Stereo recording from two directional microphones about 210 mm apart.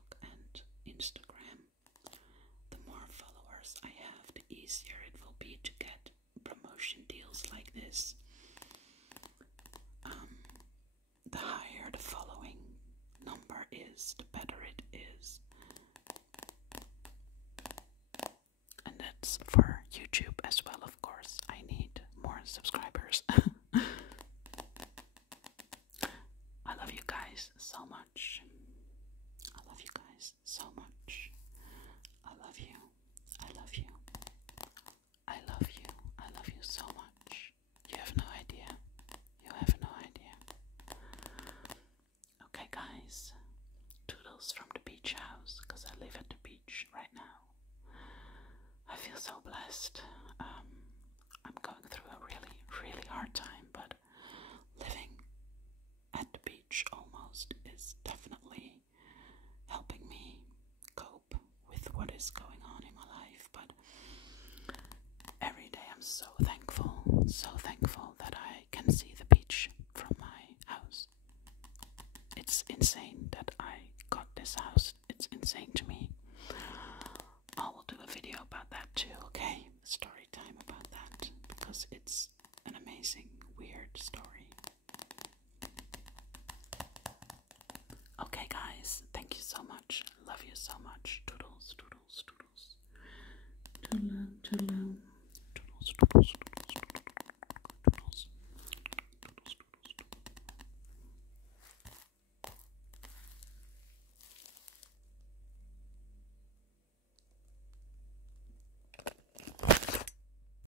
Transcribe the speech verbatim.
and Instagram. The more followers I have, the easier it will be to get promotion deals like this. Um, the higher the following number is, the better it is. And that's for YouTube as well, of course. I need more subscribers. I love you guys so much. I love you guys so much. I love you. I love you. I love you. I love you so much. You have no idea. You have no idea. Okay, guys. Toodles from the beach house, because I live at the beach right now. I feel so blessed. Um, I'm going through a really, really hard time, but living at the beach almost is definitely helping me cope with what is going on in my life. But every day I'm so thankful, so thankful that I can see the beach from my house. It's insane that I got this house. It's insane to me. I will do a video about that too, okay? A story time about that, because it's an amazing, weird story. Okay, guys, thank you so much. Love you so much. Toodles, toodles, toodles. Toodaloo, toodaloo. Toodles, toodles, toodles, toodles. Toodles, toodles,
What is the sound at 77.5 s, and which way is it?
Whispering, 5° left (ahead or behind).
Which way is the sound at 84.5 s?
10° left (ahead or behind).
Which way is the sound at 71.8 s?
10° right (ahead or behind).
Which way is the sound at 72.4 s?
35° left (ahead or behind).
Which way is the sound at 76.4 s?
15° left (ahead or behind).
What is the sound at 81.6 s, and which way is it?
Whispering, 35° right (ahead or behind).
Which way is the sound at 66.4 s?
30° left (ahead or behind).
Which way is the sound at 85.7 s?
5° right (ahead or behind).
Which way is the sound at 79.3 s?
35° right (ahead or behind).